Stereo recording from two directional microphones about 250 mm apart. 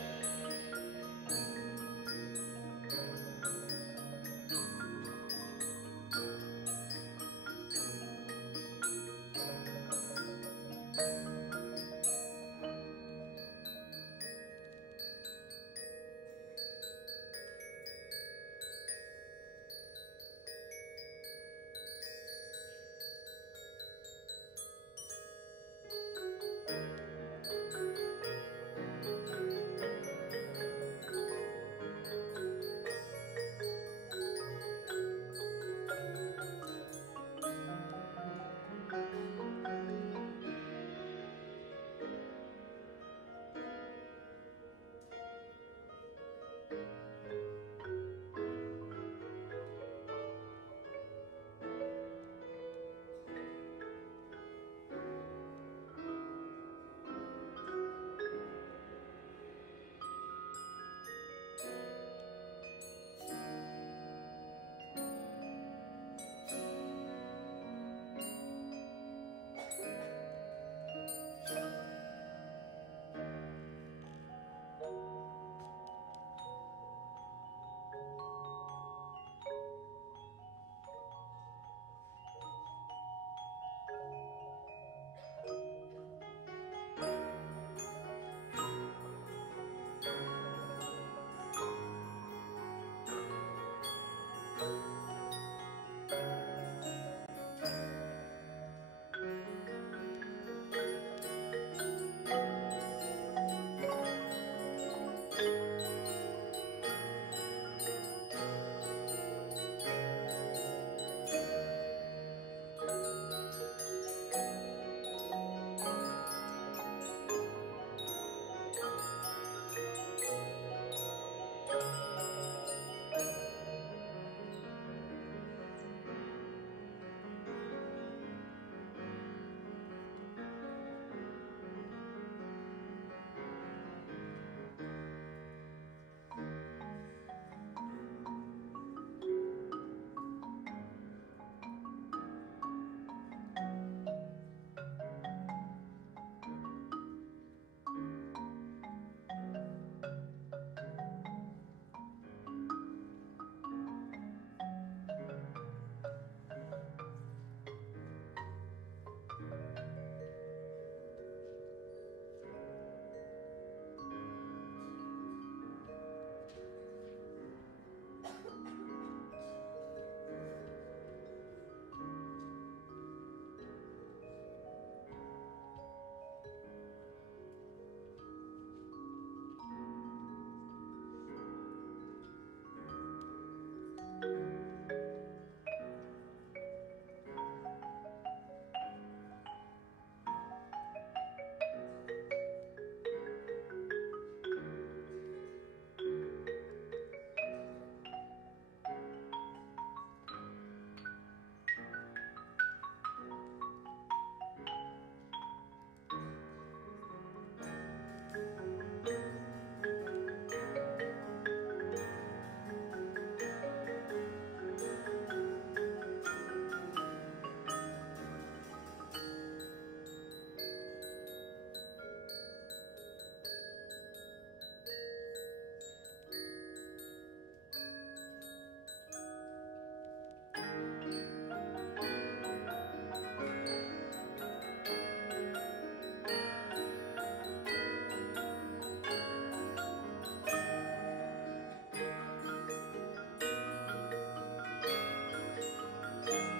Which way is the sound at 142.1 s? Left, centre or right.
Centre.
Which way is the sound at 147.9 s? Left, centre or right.
Centre.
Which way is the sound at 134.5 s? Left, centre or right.
Left.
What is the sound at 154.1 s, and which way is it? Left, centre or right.
Music, centre.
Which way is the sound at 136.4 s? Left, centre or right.
Left.